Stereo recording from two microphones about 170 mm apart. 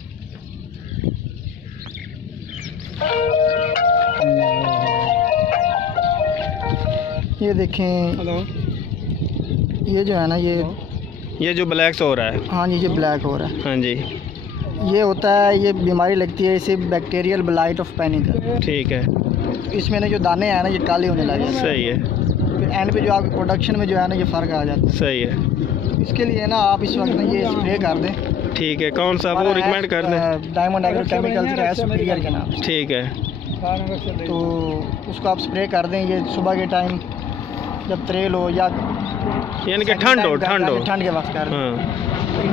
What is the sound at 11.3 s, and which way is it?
Speech, 5° left (ahead or behind).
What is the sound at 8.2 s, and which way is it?
Speech, 40° right (ahead or behind).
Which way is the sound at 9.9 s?
25° right (ahead or behind).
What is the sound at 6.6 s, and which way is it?
Music, 15° right (ahead or behind).